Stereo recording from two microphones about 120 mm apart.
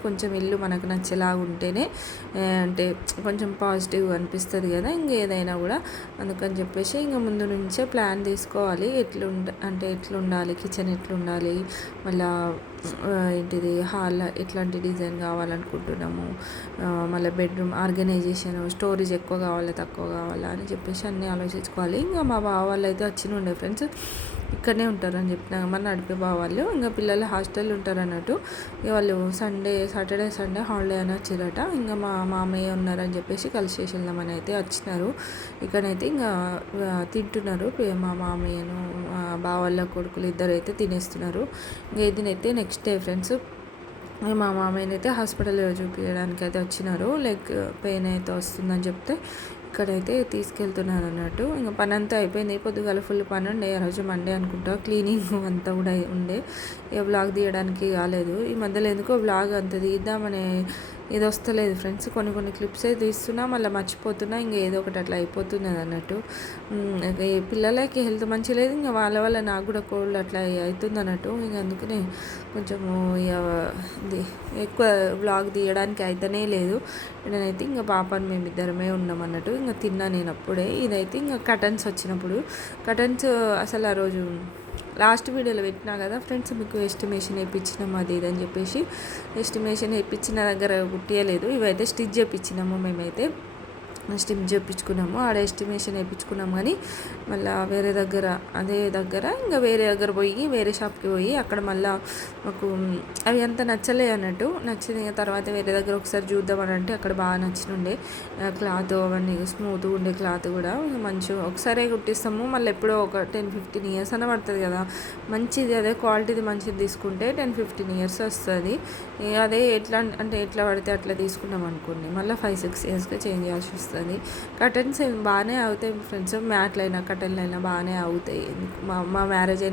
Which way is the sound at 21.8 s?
30° left (ahead or behind).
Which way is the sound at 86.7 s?
25° left (ahead or behind).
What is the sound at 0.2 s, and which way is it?
A woman's voice, 30° left (ahead or behind).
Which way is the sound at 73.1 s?
25° left (ahead or behind).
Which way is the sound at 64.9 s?
25° left (ahead or behind).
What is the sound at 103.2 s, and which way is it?
A woman's voice, 25° left (ahead or behind).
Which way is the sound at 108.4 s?
25° left (ahead or behind).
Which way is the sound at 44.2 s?
25° left (ahead or behind).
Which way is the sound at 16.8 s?
30° left (ahead or behind).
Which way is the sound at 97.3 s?
25° left (ahead or behind).